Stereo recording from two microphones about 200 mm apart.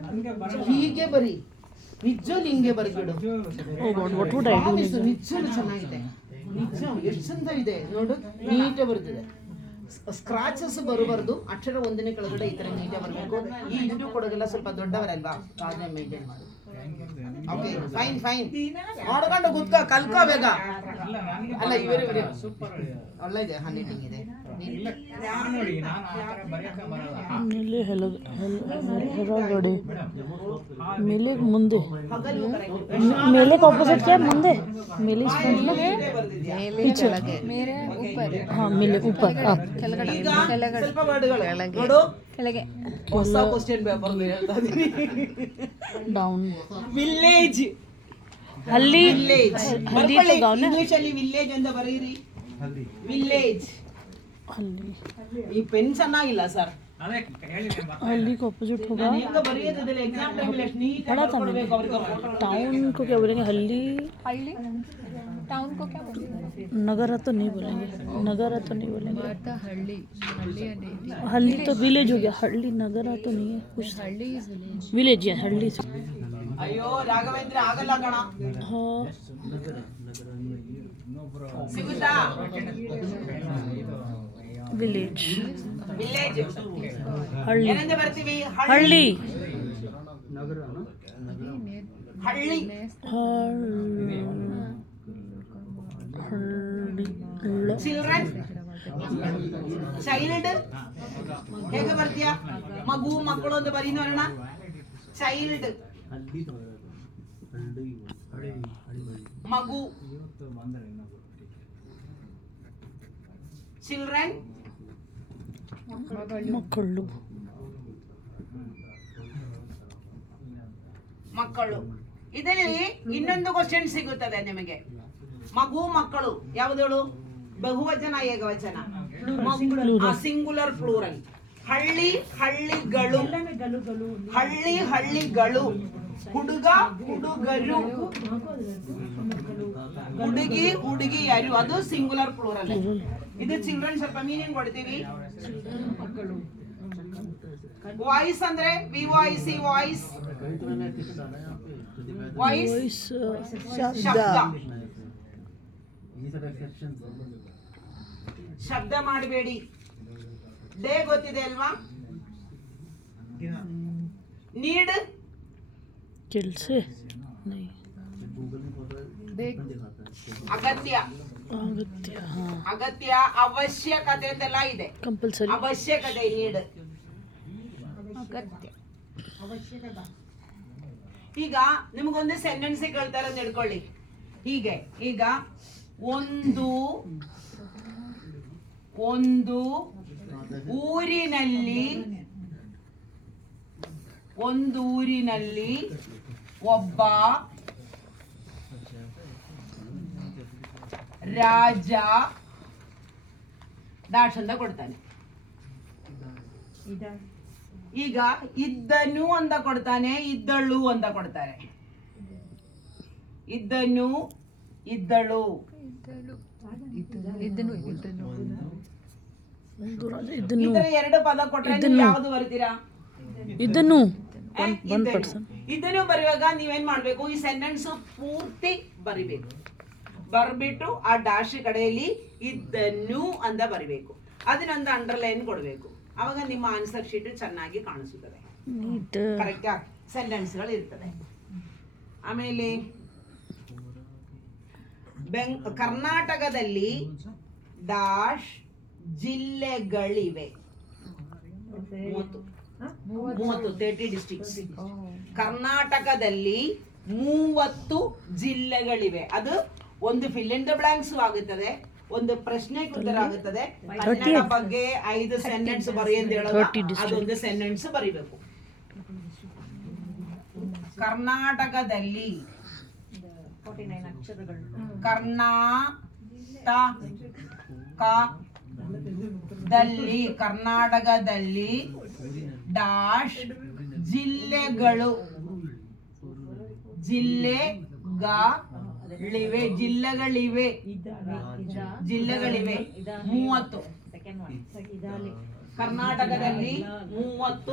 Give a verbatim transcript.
ಹೀಗೆ ಬರಿ, ನಿಜವೂ ಹಿಂಗೆ ಬರಿಬಿಡು. ನಿಜವೂ ಚೆನ್ನಾಗಿದೆ, ನಿಜ ಎಷ್ಟು ಚಂದ ಇದೆ ನೋಡು, ನೀಟಾಗಿ ಬರ್ತಿದೆ. ಸ್ಕ್ರಾಚಸ್ ಬರಬಾರ್ದು, ಅಕ್ಷರ ಒಂದನೇ ಕೆಳಗಡೆ ಈ ತರ ನೀಟಾಗಿ ಬರಬೇಕು. ಈ ಹಿಂದೂ ಕೊಡೋಗೆಲ್ಲ ಸ್ವಲ್ಪ ದೊಡ್ಡವರಲ್ವಾ, ಅದನ್ನ ಮೇಂಟೈನ್ ಮಾಡು. Okay fine fine. ನೋಡ್ಕೊಂಡು ಕೂತ್ಕೋ, ಕಲ್ಕೋ ಬೇಗ. ಅಲ್ಲ ಇವರೇ ಇವರೇ ಸೂಪರ್ ಒಳ್ಳೆ ಇದೆ, ಹ್ಯಾಂಡ್ ರೈಟಿಂಗ್ ಇದೆ. ಮೇಲೆ ಮುಂದೆ ಮೇಲೆ ऑपोजिट क्या ಮುಂದೆ ಮೇಲೆ ಕೆಳಗೆ ಮೇರೆ ऊपर हां ಮೇಲೆ ऊपर ಅಪ್ ಕೆಳಗಡೆ ಕೆಳಗಡೆ ಸ್ವಲ್ಪ ವರ್ಡ್ಗಳು ನೋಡು ಕೆಳಗೆ. ಹೊಸ ಕ್ವೆಶ್ಚನ್ ಪೇಪರ್ ಅಲ್ಲಿ ಹೇಳ್ತಾ ಇದೀನಿ. ಡೌನ್ ವಿಲೇಜ್ ಹಳ್ಳಿ ವಿಲೇಜ್ ಹಳ್ಳಿ ಇಂಗ್ಲಿಷ್ ಅಲ್ಲಿ ವಿಲೇಜ್ ಅಂತ ಬರೀರಿ. ವಿಲೇಜ್ ಹಳ್ಳಿ. ಈ ಪೆನ್ ಚೆನ್ನಾಗಿಲ್ಲ ಸರ್. ಅದೇ ಹೇಳಿದೆ हल्दी को ऑपोजिट होगा ಈಗ ಬರೆಯೋದಿಲ್ಲ एग्जाम ಟೈಮ್ ಅಲ್ಲಿ ನೀಟ್ ಆಗಿ ಕೊಡಬೇಕು ಅವರಿಗೆ. टाउन को क्या बोलेंगे? हल्दी हल्दी टाउन को क्या बोलेंगे? नगर तो नहीं बोलेंगे, नगर तो नहीं बोलेंगे. माता हल्दी हल्दी नहीं, हल्दी तो विलेज हो गया. हल्दी नगर तो नहीं है कुछ. हल्दी इज विलेज. विलेज है हल्दी. ಅಯ್ಯೋ ರಾಘವೇಂದ್ರ ಆಗಲ್ಲ ಕಣ. ಹಾ ಸಿಗುತ್ತಾ? ವಿಲೇಜ್ ವಿಲೇಜ್ ಹಳ್ಳಿ ಏನಂತ ಬರ್ತೀವಿ? ಹಳ್ಳಿ ನಗರ ಹಳ್ಳಿ ಹಳ್ಳಿ. ಚಿಲ್ಡ್ರನ್ ಚೈಲ್ಡ್ ಹೇಗೆ ಬರ್ತೀಯಾ? ಮಗು ಮಕ್ಕಳು ಅಂತ ಬರೀ ನೋಡೋಣ. ಚೈಲ್ಡ್ ಮಗು, ಚಿಲ್ಡ್ರನ್ ಮಕ್ಕಳು, ಮಕ್ಕಳು. ಇದರಲ್ಲಿ ಇನ್ನೊಂದು ಕ್ವಶನ್ ಸಿಗುತ್ತದೆ ನಿಮಗೆ. ಮಗು ಮಕ್ಕಳು ಯಾವುದಳು? ಬಹುವಚನ ಏಕವಚನ? Singular plural. ಹಳ್ಳಿ ಹಳ್ಳಿಗಳು, ಹಳ್ಳಿ ಹಳ್ಳಿಗಳು. ಹುಡುಗ ಹುಡುಗರು, ಹುಡುಗಿ ಹುಡುಗಿಯರು, ಅದು ಸಿಂಗುಲರ್ ಪ್ಲೂರಲ್. ಇದು ಚಿಲ್ಡ್ರನ್ ಸ್ವಲ್ಪ ಮೀನಿಂಗ್ ಕೊಡ್ತೀವಿ. ವಾಯ್ಸ್ ಅಂದ್ರೆ V voice C voice. Voice ಶಬ್ದ, ಶಬ್ದ ಮಾಡಬೇಡಿ. ಡೇ ಗೊತ್ತಿದೆ ಅಲ್ವಾ? ನೀಡ್ ಕೆಲಸ ಅಗತ್ಯ, ಅಗತ್ಯ ಅಗತ್ಯ ಅವಶ್ಯಕತೆ ಅಂತೆಲ್ಲ ಇದೆ. ಕಂಪಲ್ಸರಿ ಅವಶ್ಯಕತೆ. ನೀಡ್ ಅಗತ್ಯ ಅವಶ್ಯಕತೆ. ಈಗ ನಿಮಗೊಂದು ಸೆಂಟೆನ್ಸ್ ಕೇಳ್ತಾರೆ ಅಂತ ಹಿಡ್ಕೊಳ್ಳಿ. ಹೀಗೆ ಈಗ ಒಂದು ಒಂದು ಊರಿನಲ್ಲಿ ಒಂದು ಊರಿನಲ್ಲಿ ಒಬ್ಬ ರಾಜ ದಾಶ್ ಅಂತ ಕೊಡ್ತಾನೆ. ಈಗ ಇದ್ದನು ಅಂತ ಕೊಡ್ತಾನೆ, ಇದ್ದಳು ಅಂತ ಕೊಡ್ತಾರೆ. ಇದ್ದನು ಇದ್ದಳು ಇತರ ಎರಡು ಪದ ಕೊಟ್ರೆ ಯಾವ್ದು ಬರ್ತೀರಾ? ಇದನ್ನು ಇದನ್ನು ಬರೆಯುವಾಗ ನೀವೇನ್ ಮಾಡ್ಬೇಕು? ಈ ಸೆಂಟೆನ್ಸ್ ಪೂರ್ತಿ ಬರಿಬೇಕು. ಬರ್ಬಿಟ್ಟು ಆ ಡ್ಯಾಶ್ ಕಡೆಯಲ್ಲಿ ಇದನ್ನು ಅಂತ ಬರಿಬೇಕು. ಅದನ್ನೊಂದು ಅಂಡರ್ಲೈನ್ ಕೊಡಬೇಕು. ಅವಾಗ ನಿಮ್ಮ ಆನ್ಸರ್ ಶೀಟ್ ಚೆನ್ನಾಗಿ ಕಾಣಿಸುತ್ತದೆ. ಕರೆಕ್ಟ್ ಸೆಂಟೆನ್ಸ್ಗಳು ಇರ್ತದೆ. ಆಮೇಲೆ ಬೆಂಗ್ ಕರ್ನಾಟಕದಲ್ಲಿ ಡ್ಯಾಶ್ ಜಿಲ್ಲೆಗಳಿವೆ. ಮೂವತ್ತು ತರ್ಟಿ ಡಿಸ್ಟ್ರಿಕ್ಟ್ಸ್. ಕರ್ನಾಟಕದಲ್ಲಿ ಮೂವತ್ತು ಜಿಲ್ಲೆಗಳಿವೆ. ಅದು ಒಂದು ಫಿಲ್ ಇನ್ ದ ಬ್ಲಾಂಕ್ಸ್ ಆಗುತ್ತದೆ, ಒಂದು ಪ್ರಶ್ನೆ ಉತ್ತರ ಆಗುತ್ತದೆ. ಕನ್ನಡ ಬಗ್ಗೆ ಐದು ಸೆಂಟೆನ್ಸ್ ಬರಿ ಅಂತ ಹೇಳುವಾಗ ಅದೊಂದು ಸೆಂಟೆನ್ಸ್ ಬರಿಬೇಕು. ಕರ್ನಾಟಕದಲ್ಲಿ ಕರ್ನಾಟಕದಲ್ಲಿ ಕರ್ನಾಟಕದಲ್ಲಿ ಡ್ಯಾಶ್ ಜಿಲ್ಲೆಗಳು ಜಿಲ್ಲೆಗಳಿವೆ ಜಿಲ್ಲೆಗಳಿವೆ ಜಿಲ್ಲೆಗಳಿವೆ ಮೂವತ್ತು. ಕರ್ನಾಟಕದಲ್ಲಿ ಮೂವತ್ತು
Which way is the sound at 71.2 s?
10° left (ahead or behind).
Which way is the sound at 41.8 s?
15° left (ahead or behind).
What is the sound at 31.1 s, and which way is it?
A woman's voice, 20° left (ahead or behind).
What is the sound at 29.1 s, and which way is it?
A woman's voice, 20° left (ahead or behind).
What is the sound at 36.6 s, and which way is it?
A woman's voice, centre (ahead or behind).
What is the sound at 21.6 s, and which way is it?
A man's voice, 20° left (ahead or behind).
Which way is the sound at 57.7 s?
25° left (ahead or behind).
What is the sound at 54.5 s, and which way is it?
A woman's voice, 20° left (ahead or behind).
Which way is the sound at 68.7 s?
20° left (ahead or behind).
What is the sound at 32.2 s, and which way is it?
A man's voice, 15° left (ahead or behind).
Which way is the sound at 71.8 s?
30° left (ahead or behind).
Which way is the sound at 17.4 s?
15° left (ahead or behind).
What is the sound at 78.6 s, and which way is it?
Speech, 35° left (ahead or behind).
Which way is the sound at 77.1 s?
20° left (ahead or behind).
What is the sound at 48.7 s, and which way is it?
Speech, 30° left (ahead or behind).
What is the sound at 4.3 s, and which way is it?
Speech, 10° left (ahead or behind).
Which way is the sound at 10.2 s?
15° left (ahead or behind).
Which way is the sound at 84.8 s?
10° left (ahead or behind).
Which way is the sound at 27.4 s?
10° left (ahead or behind).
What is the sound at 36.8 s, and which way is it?
A man's voice, 15° left (ahead or behind).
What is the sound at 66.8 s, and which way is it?
A woman's voice, 15° left (ahead or behind).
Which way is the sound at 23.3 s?
15° left (ahead or behind).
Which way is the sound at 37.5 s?
15° left (ahead or behind).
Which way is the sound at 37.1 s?
Centre (ahead or behind).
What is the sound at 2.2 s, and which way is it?
Speech, centre (ahead or behind).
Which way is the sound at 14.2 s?
15° left (ahead or behind).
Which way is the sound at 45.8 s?
20° left (ahead or behind).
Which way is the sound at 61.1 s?
30° left (ahead or behind).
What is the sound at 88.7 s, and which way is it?
Speech, 40° left (ahead or behind).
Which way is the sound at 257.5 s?
15° left (ahead or behind).